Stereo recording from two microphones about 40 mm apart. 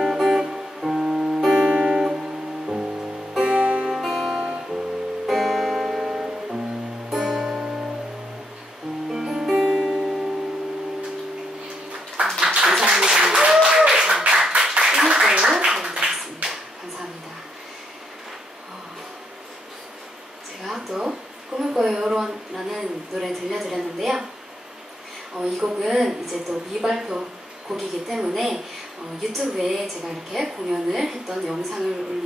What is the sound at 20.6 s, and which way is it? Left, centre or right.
Speech, centre.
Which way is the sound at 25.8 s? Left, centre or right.
Centre.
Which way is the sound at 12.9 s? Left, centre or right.
Centre.